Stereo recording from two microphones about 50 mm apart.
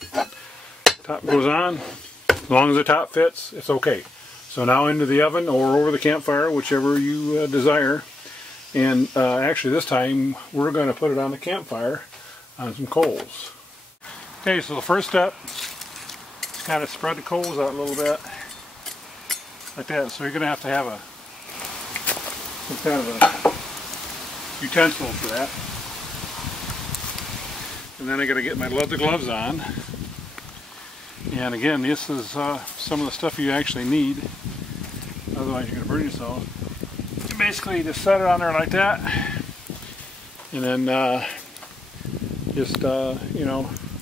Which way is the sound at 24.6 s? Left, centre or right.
Left.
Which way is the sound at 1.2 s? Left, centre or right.
Centre.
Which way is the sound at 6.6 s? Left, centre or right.
Left.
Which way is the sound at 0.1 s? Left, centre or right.
Centre.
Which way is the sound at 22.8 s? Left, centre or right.
Centre.